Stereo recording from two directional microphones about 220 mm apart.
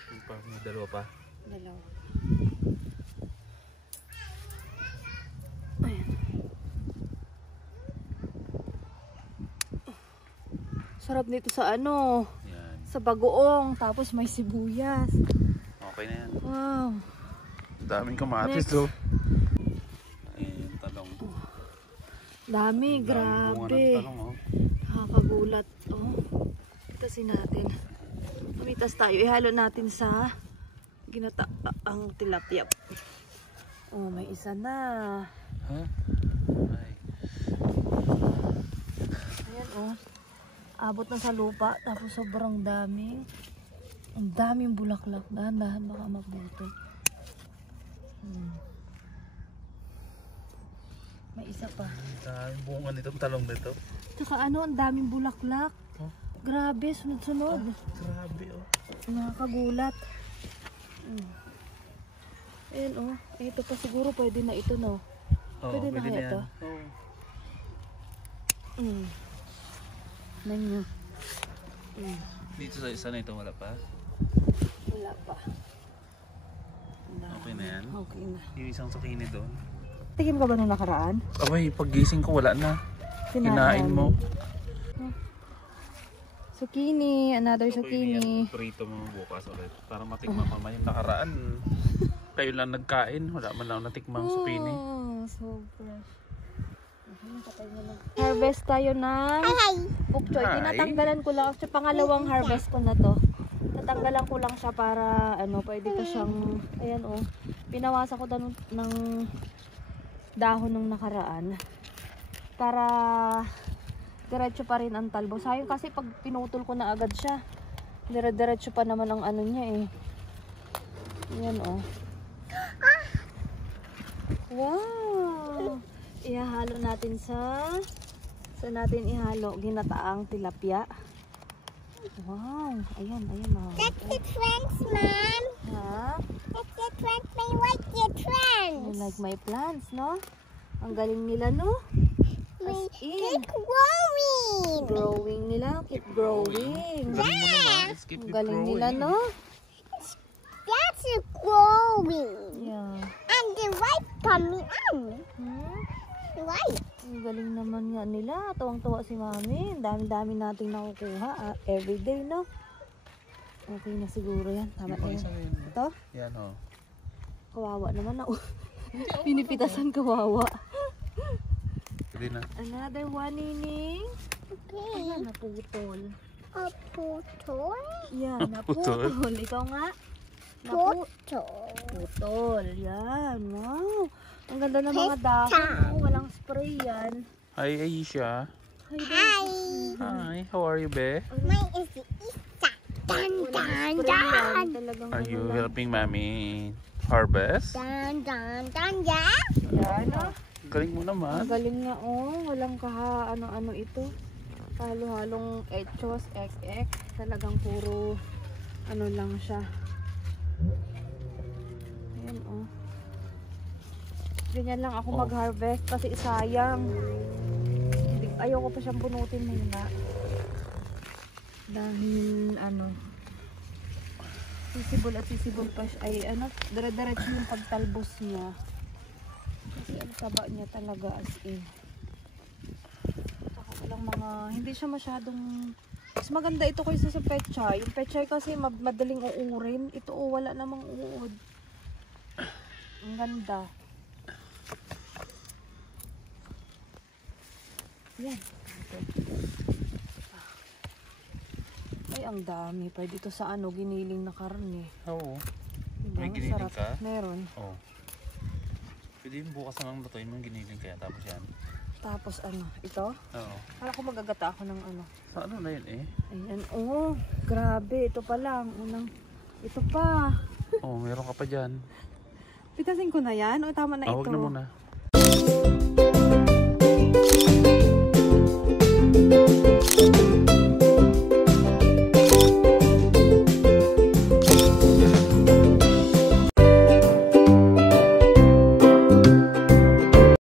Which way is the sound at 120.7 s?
Centre (ahead or behind).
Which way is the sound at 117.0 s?
Centre (ahead or behind).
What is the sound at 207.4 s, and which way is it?
Speech, centre (ahead or behind).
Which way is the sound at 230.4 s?
25° right (ahead or behind).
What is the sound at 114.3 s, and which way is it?
Speech, centre (ahead or behind).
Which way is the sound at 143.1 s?
Centre (ahead or behind).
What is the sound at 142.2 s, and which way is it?
Child singing, centre (ahead or behind).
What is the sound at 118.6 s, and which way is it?
Speech, 25° left (ahead or behind).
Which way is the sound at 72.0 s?
5° left (ahead or behind).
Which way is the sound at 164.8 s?
15° left (ahead or behind).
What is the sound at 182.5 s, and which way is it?
Speech, 15° right (ahead or behind).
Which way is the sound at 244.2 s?
Centre (ahead or behind).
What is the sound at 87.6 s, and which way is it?
Speech, centre (ahead or behind).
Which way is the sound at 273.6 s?
15° right (ahead or behind).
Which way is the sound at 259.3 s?
Centre (ahead or behind).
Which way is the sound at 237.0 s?
40° right (ahead or behind).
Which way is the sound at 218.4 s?
15° right (ahead or behind).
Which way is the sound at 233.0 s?
25° right (ahead or behind).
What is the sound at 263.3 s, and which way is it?
Speech, centre (ahead or behind).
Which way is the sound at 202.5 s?
20° right (ahead or behind).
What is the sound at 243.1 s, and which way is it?
Speech, 35° right (ahead or behind).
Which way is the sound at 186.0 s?
20° right (ahead or behind).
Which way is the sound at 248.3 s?
Centre (ahead or behind).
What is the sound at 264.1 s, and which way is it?
Speech, 15° right (ahead or behind).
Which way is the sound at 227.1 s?
10° left (ahead or behind).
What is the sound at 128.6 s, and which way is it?
Speech, 5° left (ahead or behind).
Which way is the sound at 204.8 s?
15° right (ahead or behind).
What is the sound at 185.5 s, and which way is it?
A child's voice, centre (ahead or behind).